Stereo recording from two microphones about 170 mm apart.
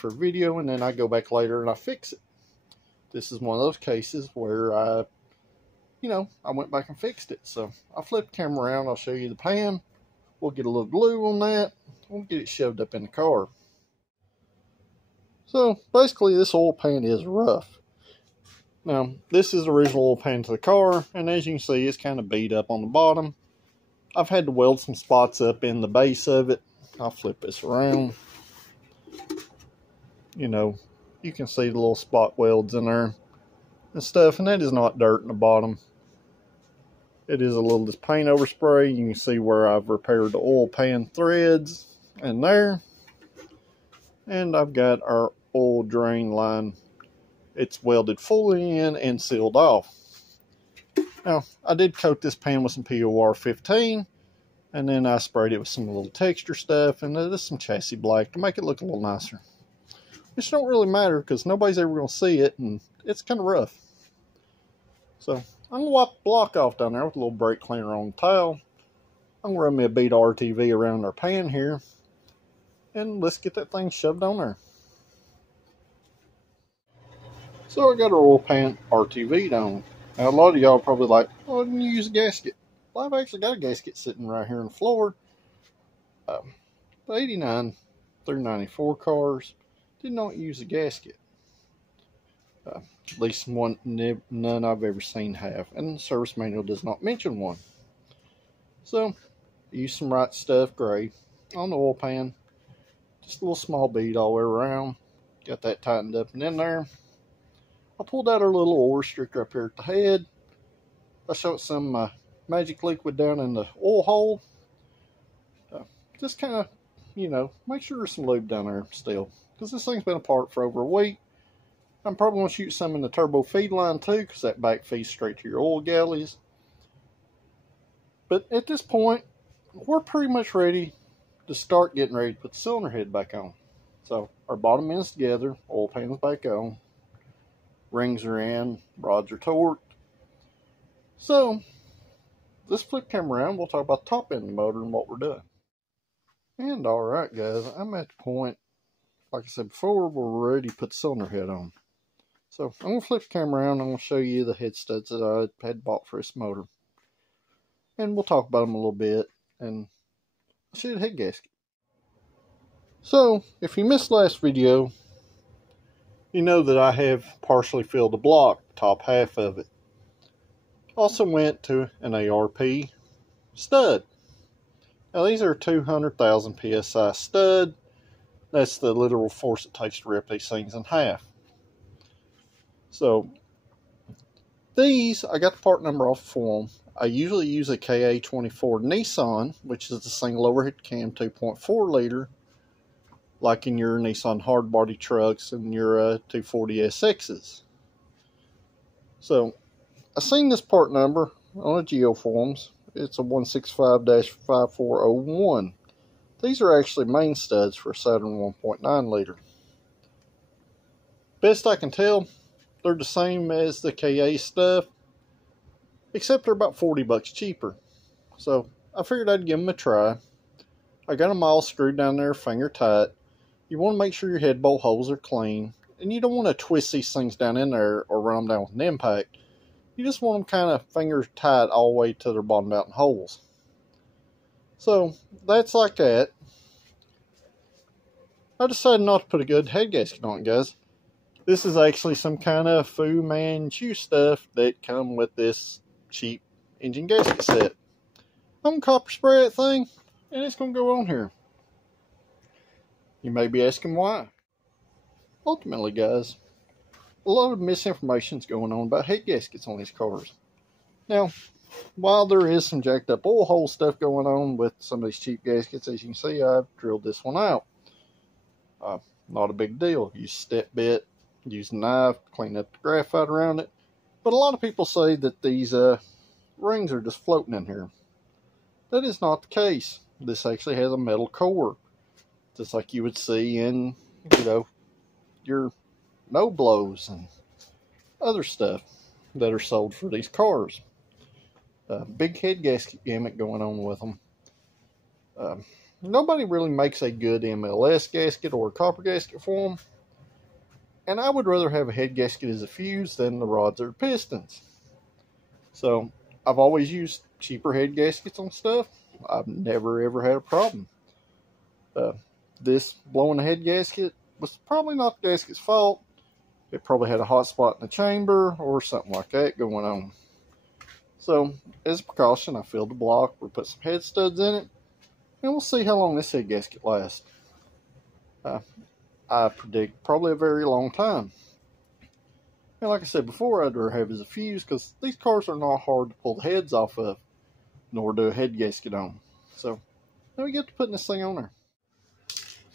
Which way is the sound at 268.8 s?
5° right (ahead or behind).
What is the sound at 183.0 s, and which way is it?
Speech, 5° right (ahead or behind).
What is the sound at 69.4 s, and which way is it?
Speech, 15° left (ahead or behind).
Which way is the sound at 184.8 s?
5° right (ahead or behind).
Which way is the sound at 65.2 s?
30° left (ahead or behind).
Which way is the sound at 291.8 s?
15° right (ahead or behind).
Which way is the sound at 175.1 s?
5° right (ahead or behind).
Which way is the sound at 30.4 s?
15° left (ahead or behind).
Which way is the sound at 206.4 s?
5° left (ahead or behind).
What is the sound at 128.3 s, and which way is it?
Speech, 10° right (ahead or behind).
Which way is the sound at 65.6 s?
15° left (ahead or behind).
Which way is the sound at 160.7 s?
15° right (ahead or behind).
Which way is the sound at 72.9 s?
15° left (ahead or behind).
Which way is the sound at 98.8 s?
5° right (ahead or behind).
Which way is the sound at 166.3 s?
5° right (ahead or behind).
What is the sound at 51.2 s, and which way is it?
Speech, 25° left (ahead or behind).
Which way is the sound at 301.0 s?
10° right (ahead or behind).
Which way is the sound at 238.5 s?
5° left (ahead or behind).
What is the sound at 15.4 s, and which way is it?
Speech, centre (ahead or behind).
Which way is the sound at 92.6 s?
5° right (ahead or behind).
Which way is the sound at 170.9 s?
5° right (ahead or behind).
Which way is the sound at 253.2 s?
10° left (ahead or behind).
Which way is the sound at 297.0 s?
10° right (ahead or behind).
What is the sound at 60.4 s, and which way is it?
Speech, 25° left (ahead or behind).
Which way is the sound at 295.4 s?
15° right (ahead or behind).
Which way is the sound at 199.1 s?
Centre (ahead or behind).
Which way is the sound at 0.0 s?
15° right (ahead or behind).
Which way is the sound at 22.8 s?
5° left (ahead or behind).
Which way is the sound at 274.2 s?
5° right (ahead or behind).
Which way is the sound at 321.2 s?
10° right (ahead or behind).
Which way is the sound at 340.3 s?
15° right (ahead or behind).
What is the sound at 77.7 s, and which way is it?
Speech, 10° right (ahead or behind).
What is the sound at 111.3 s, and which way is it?
Speech, 10° right (ahead or behind).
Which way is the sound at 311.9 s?
15° right (ahead or behind).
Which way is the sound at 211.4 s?
5° left (ahead or behind).